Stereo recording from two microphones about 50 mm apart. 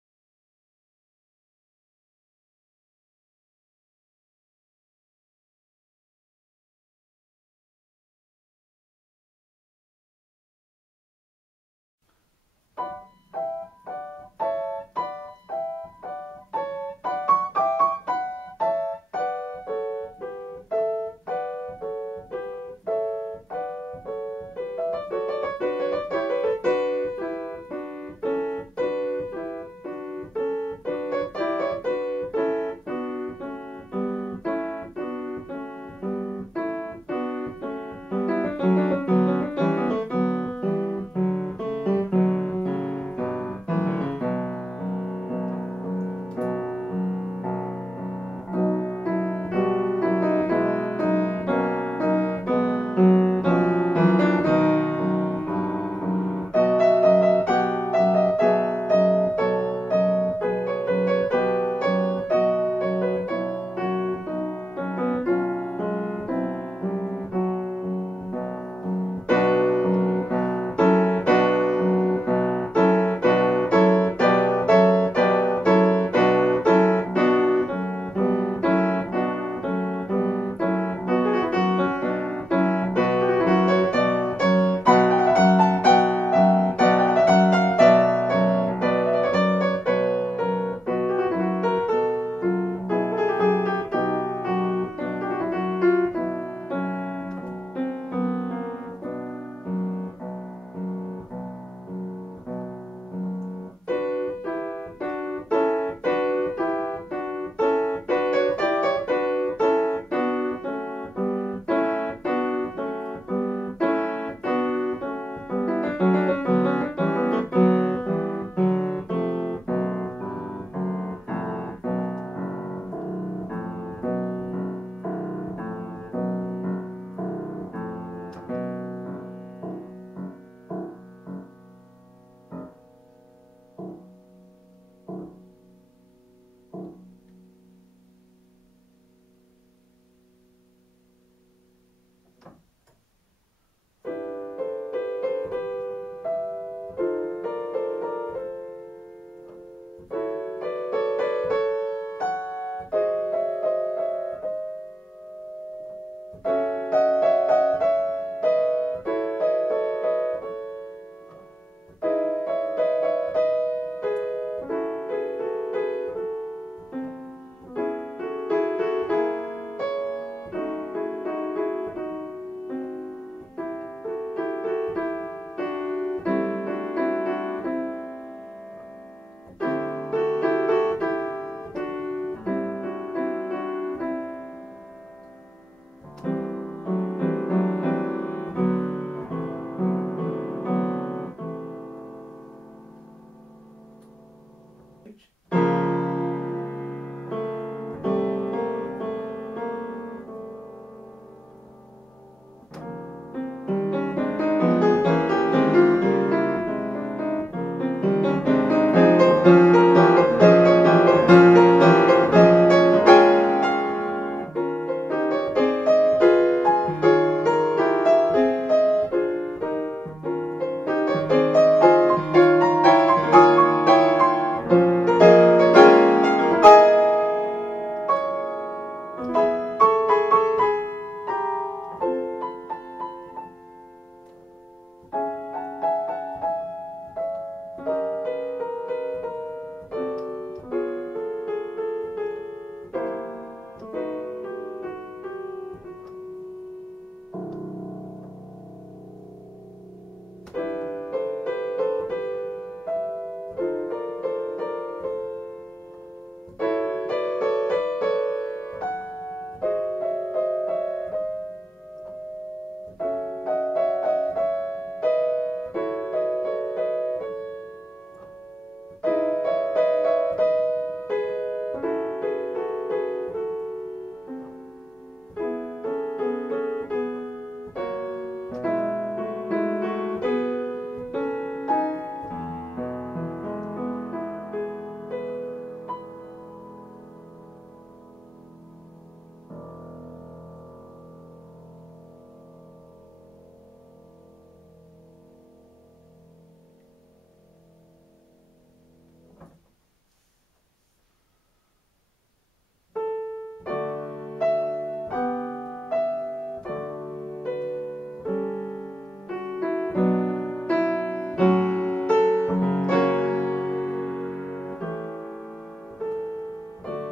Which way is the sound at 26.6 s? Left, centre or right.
Centre.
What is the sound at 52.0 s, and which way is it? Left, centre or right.
Music, left.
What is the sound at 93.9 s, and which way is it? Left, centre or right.
Piano, left.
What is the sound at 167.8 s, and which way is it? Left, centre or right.
Music, left.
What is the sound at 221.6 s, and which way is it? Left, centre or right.
Music, left.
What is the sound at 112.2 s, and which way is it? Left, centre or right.
Keyboard, centre.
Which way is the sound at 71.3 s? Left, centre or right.
Centre.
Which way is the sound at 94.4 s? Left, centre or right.
Left.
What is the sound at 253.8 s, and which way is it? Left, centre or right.
Music, left.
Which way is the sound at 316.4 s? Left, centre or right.
Left.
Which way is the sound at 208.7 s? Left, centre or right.
Left.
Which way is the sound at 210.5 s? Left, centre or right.
Left.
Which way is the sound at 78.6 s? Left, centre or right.
Left.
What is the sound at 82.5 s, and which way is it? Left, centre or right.
Music, left.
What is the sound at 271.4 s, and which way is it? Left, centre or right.
Keyboard, left.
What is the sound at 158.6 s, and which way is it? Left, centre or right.
Piano, left.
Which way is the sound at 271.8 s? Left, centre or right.
Centre.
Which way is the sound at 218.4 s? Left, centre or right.
Left.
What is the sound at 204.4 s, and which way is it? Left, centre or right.
Music, left.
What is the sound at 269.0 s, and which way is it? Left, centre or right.
Music, left.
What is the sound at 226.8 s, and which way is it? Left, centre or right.
Music, left.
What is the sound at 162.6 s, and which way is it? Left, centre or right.
Music, left.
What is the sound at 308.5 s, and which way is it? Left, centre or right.
Music, left.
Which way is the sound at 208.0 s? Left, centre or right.
Centre.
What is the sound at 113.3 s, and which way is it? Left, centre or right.
Keyboard, centre.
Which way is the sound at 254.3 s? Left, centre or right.
Left.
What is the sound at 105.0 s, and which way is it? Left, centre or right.
Music, centre.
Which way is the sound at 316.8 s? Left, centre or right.
Centre.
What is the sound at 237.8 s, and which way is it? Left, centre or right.
Music, left.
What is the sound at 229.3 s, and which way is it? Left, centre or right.
Music, left.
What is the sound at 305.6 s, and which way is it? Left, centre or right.
Music, centre.